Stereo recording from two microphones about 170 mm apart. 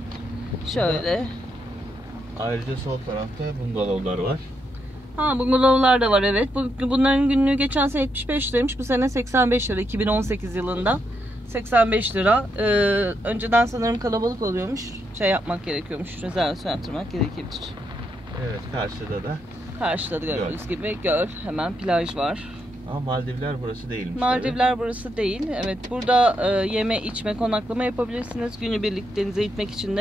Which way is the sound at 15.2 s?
10° right (ahead or behind).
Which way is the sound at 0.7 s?
5° left (ahead or behind).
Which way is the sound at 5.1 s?
10° right (ahead or behind).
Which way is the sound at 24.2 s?
5° right (ahead or behind).